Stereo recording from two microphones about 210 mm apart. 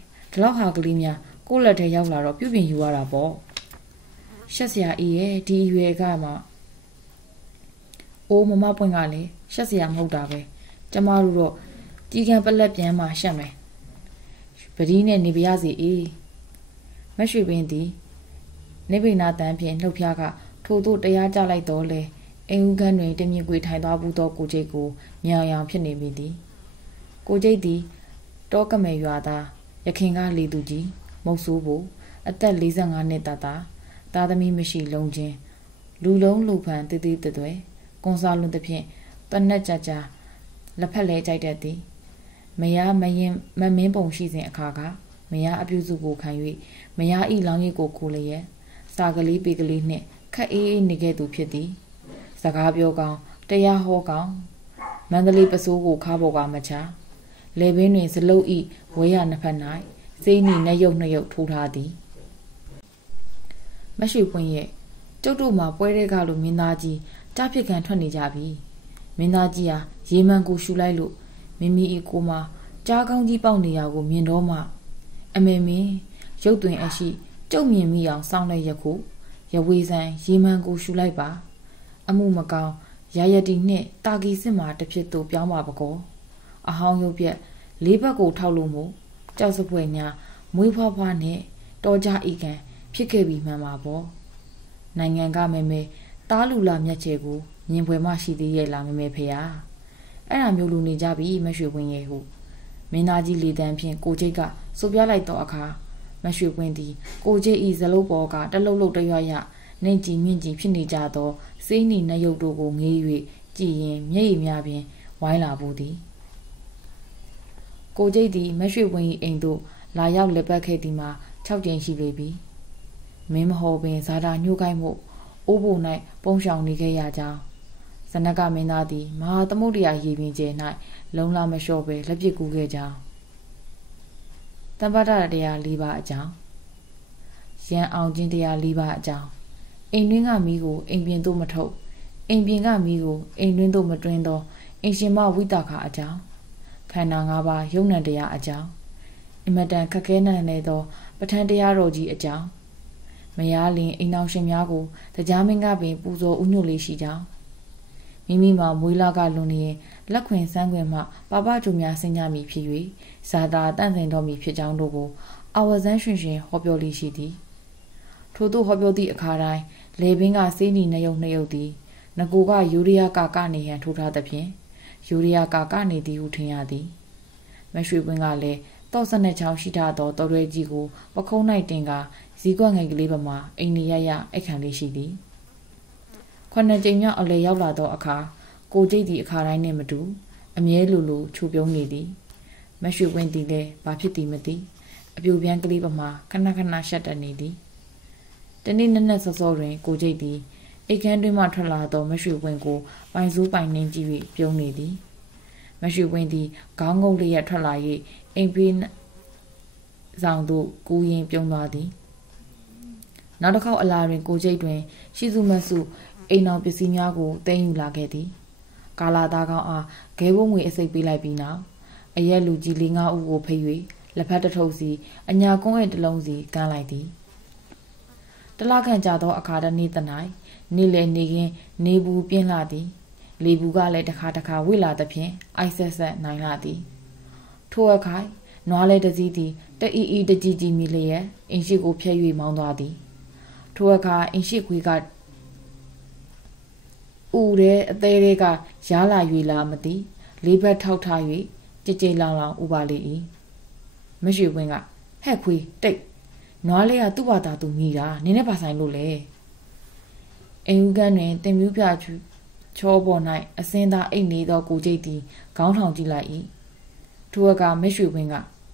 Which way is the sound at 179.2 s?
50° right (ahead or behind).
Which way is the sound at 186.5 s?
50° right (ahead or behind).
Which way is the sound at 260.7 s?
50° right (ahead or behind).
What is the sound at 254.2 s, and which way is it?
A woman's voice, 50° right (ahead or behind).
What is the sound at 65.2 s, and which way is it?
Speech, 50° right (ahead or behind).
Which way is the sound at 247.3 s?
45° right (ahead or behind).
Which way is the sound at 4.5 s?
50° right (ahead or behind).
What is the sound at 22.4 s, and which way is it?
A woman's voice, 50° right (ahead or behind).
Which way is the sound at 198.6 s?
50° right (ahead or behind).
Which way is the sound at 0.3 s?
50° right (ahead or behind).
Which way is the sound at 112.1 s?
50° right (ahead or behind).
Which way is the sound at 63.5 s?
50° right (ahead or behind).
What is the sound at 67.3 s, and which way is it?
A woman's voice, 50° right (ahead or behind).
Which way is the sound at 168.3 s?
45° right (ahead or behind).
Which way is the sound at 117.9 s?
50° right (ahead or behind).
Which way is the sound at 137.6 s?
45° right (ahead or behind).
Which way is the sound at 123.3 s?
45° right (ahead or behind).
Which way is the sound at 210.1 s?
55° right (ahead or behind).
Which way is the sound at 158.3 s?
45° right (ahead or behind).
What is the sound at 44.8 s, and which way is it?
Speech, 50° right (ahead or behind).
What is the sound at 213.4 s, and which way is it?
Speech, 50° right (ahead or behind).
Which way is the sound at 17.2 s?
50° right (ahead or behind).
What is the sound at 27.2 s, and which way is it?
A woman's voice, 50° right (ahead or behind).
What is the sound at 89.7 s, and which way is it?
Speech, 50° right (ahead or behind).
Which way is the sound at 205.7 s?
50° right (ahead or behind).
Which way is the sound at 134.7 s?
45° right (ahead or behind).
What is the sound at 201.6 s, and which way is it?
Speech, 50° right (ahead or behind).